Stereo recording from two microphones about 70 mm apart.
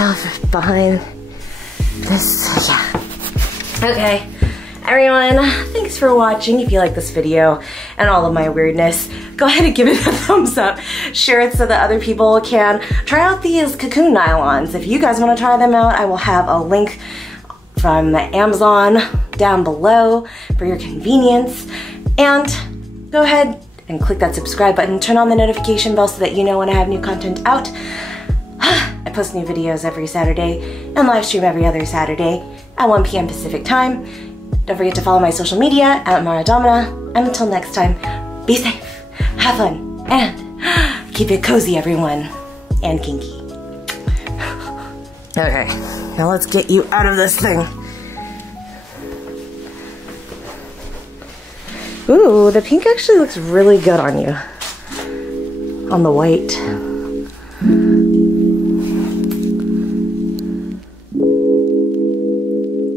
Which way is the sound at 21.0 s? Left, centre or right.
Centre.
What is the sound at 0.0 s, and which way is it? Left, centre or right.
Speech, left.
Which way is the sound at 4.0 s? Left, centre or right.
Centre.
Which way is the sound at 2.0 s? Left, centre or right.
Left.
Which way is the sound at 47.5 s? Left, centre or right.
Left.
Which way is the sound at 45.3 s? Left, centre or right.
Left.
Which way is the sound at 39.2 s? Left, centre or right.
Centre.